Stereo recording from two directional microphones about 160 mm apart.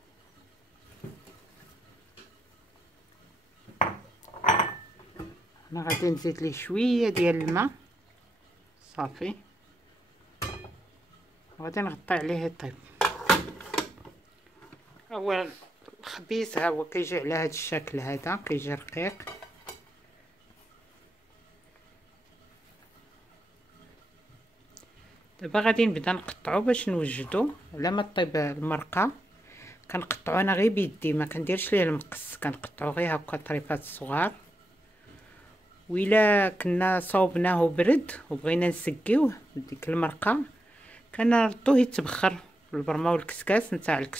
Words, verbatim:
انا غادي نزيد ليه شويه ديال الماء صافي، وغادي نغطي عليه يطيب. اول الخبيز ها هو كيجي على هذا الشكل هذا، كيجي رقيق. دابا غادي نبدا نقطعو باش نوجدو على ما طيب المرقه. كنقطعو انا غير بيدي، ما كنديرش ليه المقص، كنقطعو غير هكا طريفات صغار. وإلا كنا صوبناه برد وبغينا نسقيوه ديك المرقه كنردوه يتبخر بالبرمه والكسكاس نتاع الكسكس.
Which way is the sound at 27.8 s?
30° left (ahead or behind).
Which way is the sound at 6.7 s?
5° left (ahead or behind).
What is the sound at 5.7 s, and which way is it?
Speech, 20° left (ahead or behind).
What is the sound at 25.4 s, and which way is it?
Speech, 5° left (ahead or behind).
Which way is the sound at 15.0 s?
Centre (ahead or behind).